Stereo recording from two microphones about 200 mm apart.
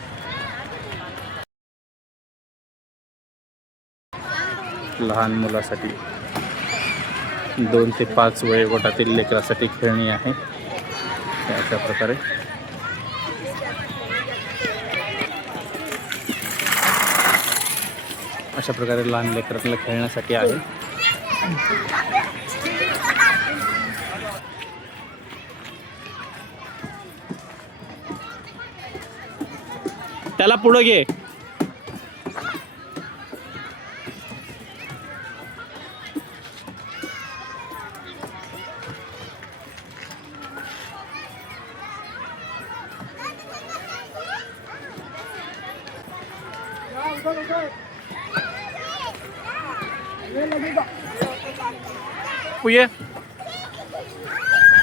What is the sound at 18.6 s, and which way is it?
Speech, 5° left (ahead or behind).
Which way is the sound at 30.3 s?
35° right (ahead or behind).